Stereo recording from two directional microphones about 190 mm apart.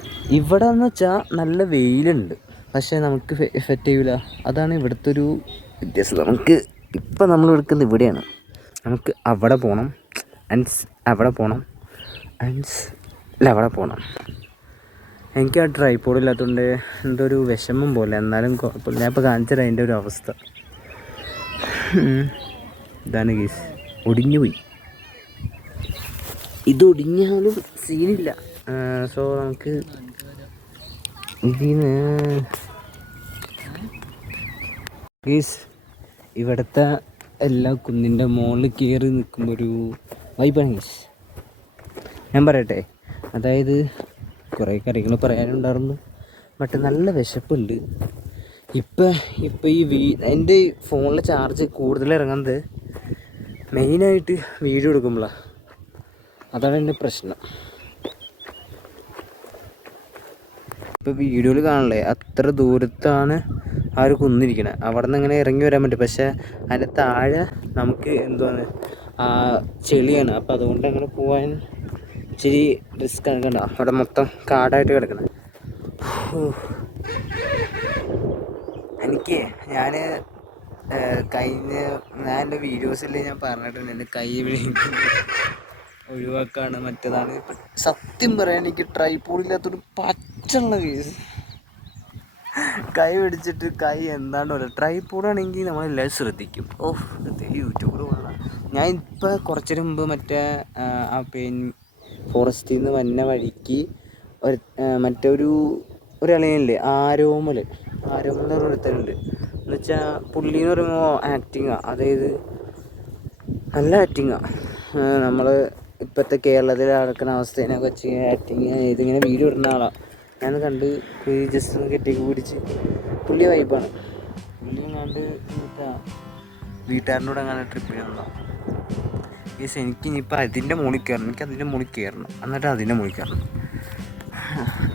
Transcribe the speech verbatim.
ഇവിടെ എന്ന് വെച്ചാൽ നല്ല വെയിലുണ്ട്, പക്ഷേ നമുക്ക് എഫക്റ്റ് ചെയ്യില്ല. അതാണ് ഇവിടുത്തെ ഒരു വ്യത്യാസം. നമുക്ക് ഇപ്പം നമ്മൾ എടുക്കുന്നത് ഇവിടെയാണ്. നമുക്ക് അവിടെ പോകണം, ആൻഡ് അവിടെ പോകണം, ആൻഡ് അല്ല അവിടെ പോകണം. എനിക്ക് ആ ട്രൈപോഡ് ഇല്ലാത്തതുകൊണ്ട് എന്തോ ഒരു വിഷമം പോലെ. എന്നാലും കുഴപ്പമില്ല. ഞാൻ ഇപ്പോൾ കാണിച്ചത് അതിൻ്റെ ഒരു അവസ്ഥ ഇതാണ് കേസ്. ഒടിഞ്ഞു പോയി. ഇത് ഒടിഞ്ഞാലും സീനില്ല. സോ നമുക്ക് ഇതിന് ഗീസ് ഇവിടുത്തെ എല്ലാ കുന്നിൻ്റെ മുകളിൽ കയറി നിൽക്കുമ്പോൾ ഒരു വൈബാണ് ഗീസ്. ഞാൻ പറയട്ടെ, അതായത് കുറേ കാര്യങ്ങൾ പറയാനുണ്ടായിരുന്നു, ബട്ട് നല്ല വിശപ്പുണ്ട്. ഇപ്പം ഇപ്പം ഈ വീ എൻ്റെ ഫോണിലെ ചാർജ് കൂടുതൽ ഇറങ്ങുന്നത് മെയിനായിട്ട് വീഡിയോ എടുക്കുമ്പോഴാണ്. അതാണ് എൻ്റെ പ്രശ്നം. ഇപ്പോൾ വീഡിയോയിൽ കാണില്ലേ, അത്ര ദൂരത്താണ് ആ ഒരു കുന്നിരിക്കണത്. അവിടെ നിന്ന് ഇങ്ങനെ ഇറങ്ങി വരാൻ പറ്റും, പക്ഷേ അതിൻ്റെ താഴെ നമുക്ക് എന്താണ് ആ ചെളിയാണ്. അപ്പോൾ അതുകൊണ്ട് അങ്ങനെ പോകാൻ ഇച്ചിരി റിസ്ക് ആണ്. കണ്ടോ, അവിടെ മൊത്തം കാടായിട്ട് കിടക്കണം. എനിക്ക് ഞാൻ കഴിഞ്ഞ ഞാൻ എൻ്റെ വീഡിയോസിൽ ഞാൻ പറഞ്ഞിട്ടുണ്ട് എൻ്റെ കൈ ഒഴിവാക്കാണ് മറ്റേതാണ്. ഇപ്പം സത്യം പറയാൻ എനിക്ക് ട്രൈപോഡ് ഇല്ലാത്തൊരു പച്ചുള്ള കേസ്. കൈ പിടിച്ചിട്ട് കൈ എന്താണ്ട് പോലെ. ട്രൈപോഡാണെങ്കിൽ നമ്മളെല്ലാവരും ശ്രദ്ധിക്കും. ഓ യൂട്യൂബിൽ പോകണം. ഞാൻ ഇപ്പോൾ കുറച്ചു മുമ്പ് മറ്റേ ആ പെയിൻ ഫോറസ്റ്റിൽ നിന്ന് വന്ന വഴിക്ക് ഒരു മറ്റൊരു ഒരാളില്ലേ ആരോമൽ ആരോമൽ എന്ന് ഒരുത്തരുണ്ട്. എന്ന് വെച്ചാൽ പുള്ളി എന്ന് പറയുമ്പോൾ ആക്ടിങ്ങാണ്, അതായത് നല്ല ആക്ടിങ്ങാണ്. നമ്മൾ ഇപ്പോഴത്തെ കേരളത്തിൽ നടക്കുന്ന അവസ്ഥേനെ വെച്ച് ആക്ടിങ് ഇതിങ്ങനെ വീഡിയോ ഇടുന്ന ആളാണ്. ഞാൻ കണ്ട് ജസ്റ്റ് ഒന്ന് കെട്ടിയൊക്കെ പിടിച്ച് പുള്ളി വൈബാണ്. പുള്ളി കണ്ട് വീട്ടുകാരനോട് അങ്ങനെ ട്രിപ്പിന് വന്നതാണ്. യെസ്, എനിക്ക് ഇനിയിപ്പോൾ അതിൻ്റെ മുകളിൽ കയറണം. എനിക്ക് അതിൻ്റെ മുകളിൽ കയറണം, എന്നിട്ട് അതിൻ്റെ മുകളിൽ കയറണം.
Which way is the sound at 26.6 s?
30° left (ahead or behind).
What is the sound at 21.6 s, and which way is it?
Cat, 5° right (ahead or behind).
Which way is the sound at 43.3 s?
25° left (ahead or behind).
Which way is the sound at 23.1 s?
10° left (ahead or behind).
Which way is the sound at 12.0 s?
5° left (ahead or behind).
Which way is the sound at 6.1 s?
10° left (ahead or behind).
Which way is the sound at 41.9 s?
15° left (ahead or behind).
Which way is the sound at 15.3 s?
15° left (ahead or behind).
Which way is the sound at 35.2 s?
15° left (ahead or behind).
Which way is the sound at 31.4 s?
10° right (ahead or behind).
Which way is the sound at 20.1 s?
Centre (ahead or behind).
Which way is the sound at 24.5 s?
55° right (ahead or behind).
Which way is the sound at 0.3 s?
20° left (ahead or behind).